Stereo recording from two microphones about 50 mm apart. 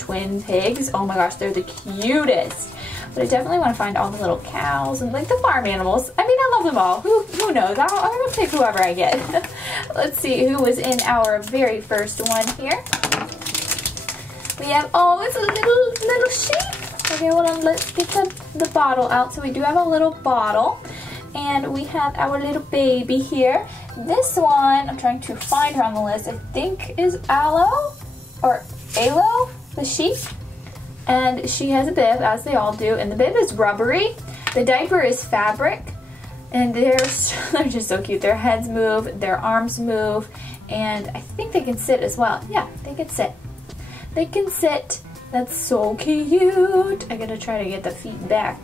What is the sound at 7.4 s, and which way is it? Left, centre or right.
Speech, left.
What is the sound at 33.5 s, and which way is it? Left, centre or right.
A woman's voice, left.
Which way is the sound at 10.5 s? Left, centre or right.
Left.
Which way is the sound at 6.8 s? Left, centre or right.
Left.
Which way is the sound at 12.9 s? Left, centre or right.
Left.